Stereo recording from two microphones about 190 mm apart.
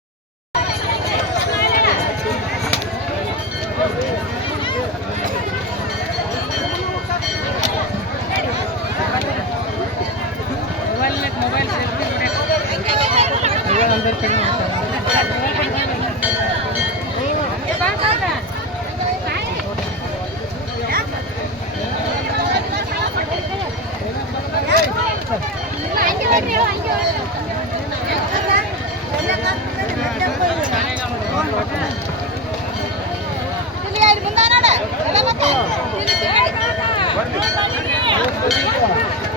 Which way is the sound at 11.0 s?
55° left (ahead or behind).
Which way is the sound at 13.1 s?
35° right (ahead or behind).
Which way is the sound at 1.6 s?
55° left (ahead or behind).